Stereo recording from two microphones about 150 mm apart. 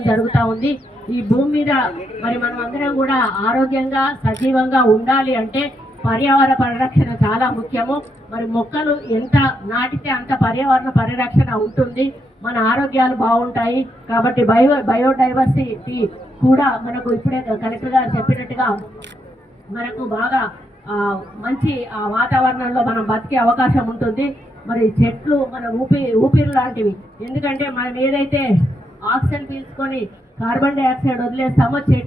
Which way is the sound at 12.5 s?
20° left (ahead or behind).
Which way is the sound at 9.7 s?
20° left (ahead or behind).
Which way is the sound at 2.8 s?
15° left (ahead or behind).